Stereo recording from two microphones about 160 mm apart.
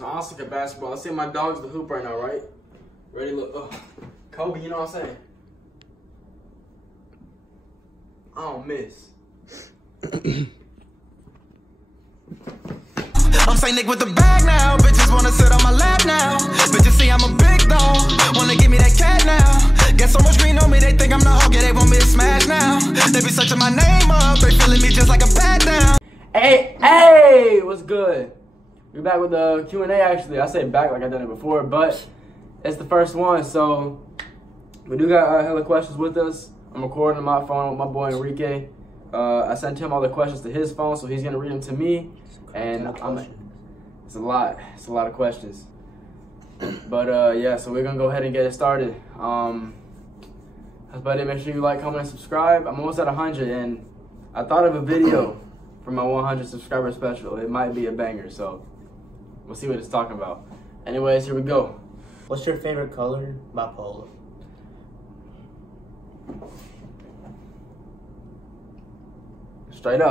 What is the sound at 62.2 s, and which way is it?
Speech, 30° right (ahead or behind).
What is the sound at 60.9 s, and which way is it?
A man's voice, centre (ahead or behind).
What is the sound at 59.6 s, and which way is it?
Speech, 10° right (ahead or behind).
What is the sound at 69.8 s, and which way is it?
A man's voice, 5° right (ahead or behind).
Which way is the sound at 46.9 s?
5° right (ahead or behind).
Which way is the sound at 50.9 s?
5° right (ahead or behind).